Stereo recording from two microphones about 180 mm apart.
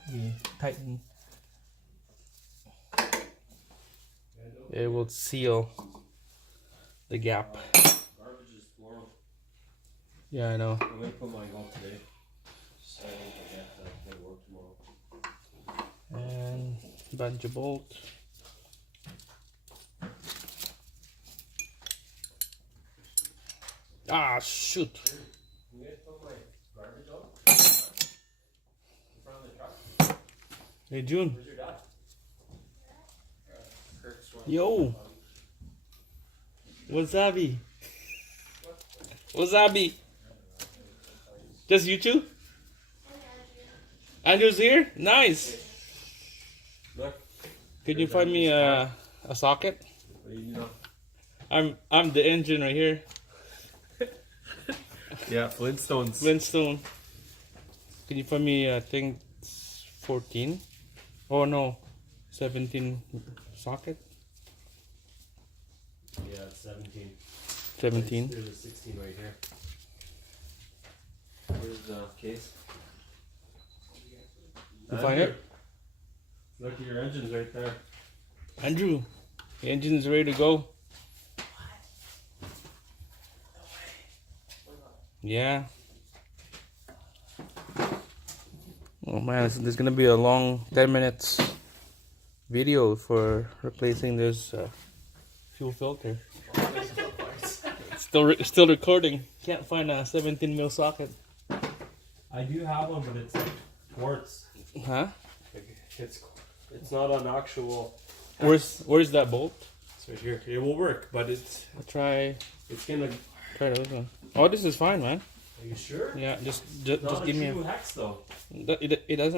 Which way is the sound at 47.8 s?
40° left (ahead or behind).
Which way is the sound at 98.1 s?
30° left (ahead or behind).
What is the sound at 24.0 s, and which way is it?
Speech, 30° left (ahead or behind).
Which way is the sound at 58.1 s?
35° left (ahead or behind).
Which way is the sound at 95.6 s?
40° left (ahead or behind).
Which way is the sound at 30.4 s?
20° left (ahead or behind).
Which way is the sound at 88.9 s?
5° left (ahead or behind).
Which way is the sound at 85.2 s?
30° left (ahead or behind).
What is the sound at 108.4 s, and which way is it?
A man's voice, 25° left (ahead or behind).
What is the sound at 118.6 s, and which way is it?
Speech, 35° left (ahead or behind).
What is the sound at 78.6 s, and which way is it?
Speech, 40° left (ahead or behind).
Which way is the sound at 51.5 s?
40° left (ahead or behind).